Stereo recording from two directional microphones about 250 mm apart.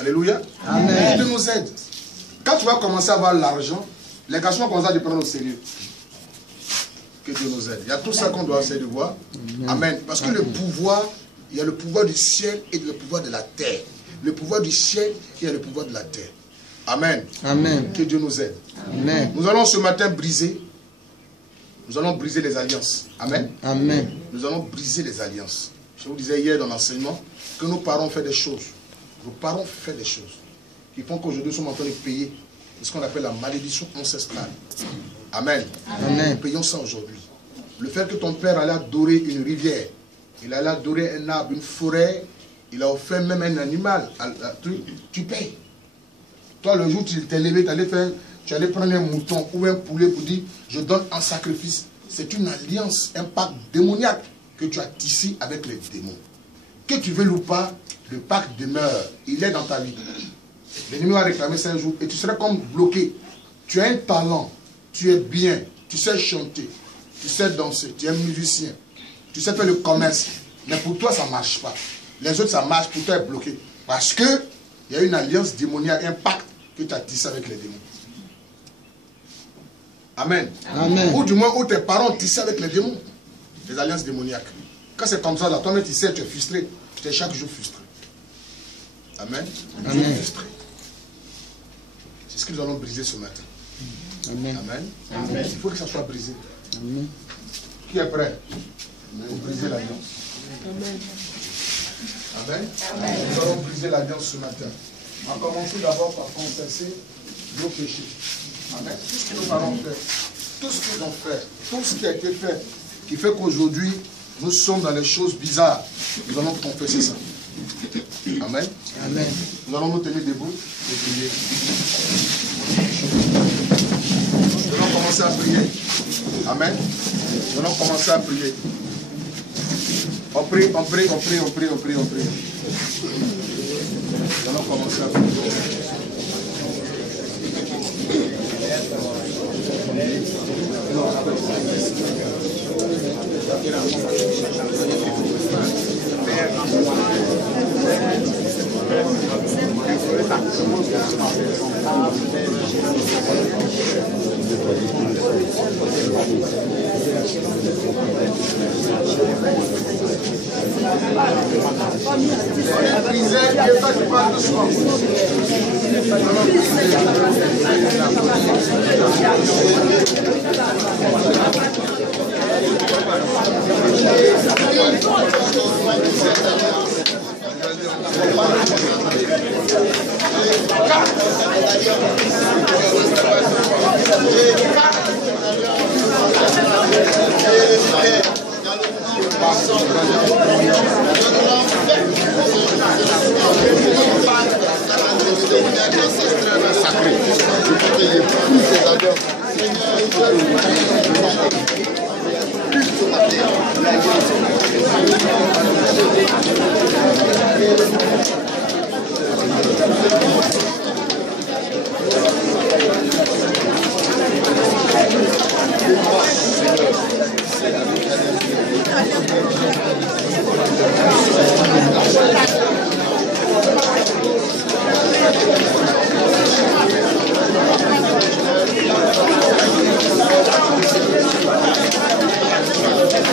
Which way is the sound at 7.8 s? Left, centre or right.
Centre.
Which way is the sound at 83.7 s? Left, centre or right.
Centre.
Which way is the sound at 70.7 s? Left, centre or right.
Centre.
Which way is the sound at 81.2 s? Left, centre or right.
Centre.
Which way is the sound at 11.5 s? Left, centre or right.
Centre.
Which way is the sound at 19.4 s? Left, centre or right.
Centre.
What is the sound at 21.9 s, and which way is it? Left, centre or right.
Speech, centre.